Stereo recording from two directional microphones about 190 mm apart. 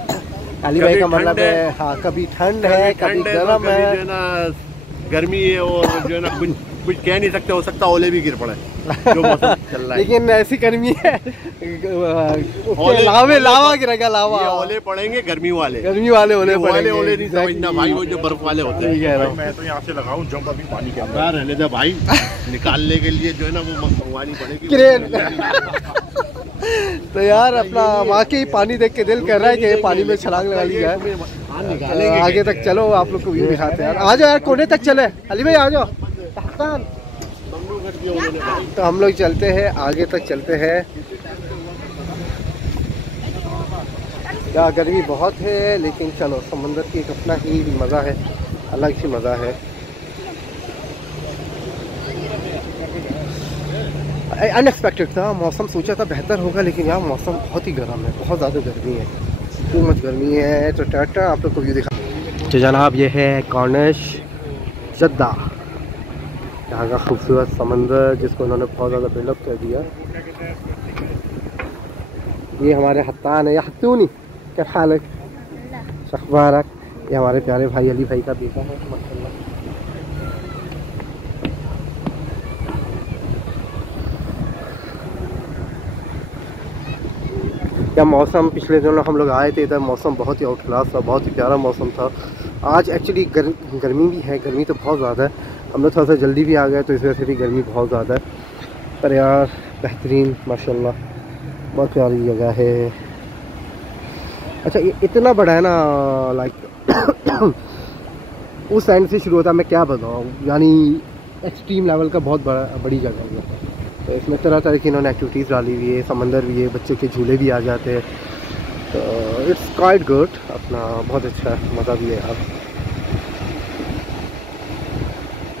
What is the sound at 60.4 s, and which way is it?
Speech, centre (ahead or behind).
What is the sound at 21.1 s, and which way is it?
Speech, 15° right (ahead or behind).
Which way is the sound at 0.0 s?
15° left (ahead or behind).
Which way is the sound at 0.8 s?
10° left (ahead or behind).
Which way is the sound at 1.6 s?
10° left (ahead or behind).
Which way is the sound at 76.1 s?
10° right (ahead or behind).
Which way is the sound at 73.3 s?
15° right (ahead or behind).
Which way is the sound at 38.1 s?
10° right (ahead or behind).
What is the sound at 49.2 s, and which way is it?
Speech, centre (ahead or behind).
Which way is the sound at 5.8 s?
10° left (ahead or behind).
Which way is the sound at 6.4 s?
10° right (ahead or behind).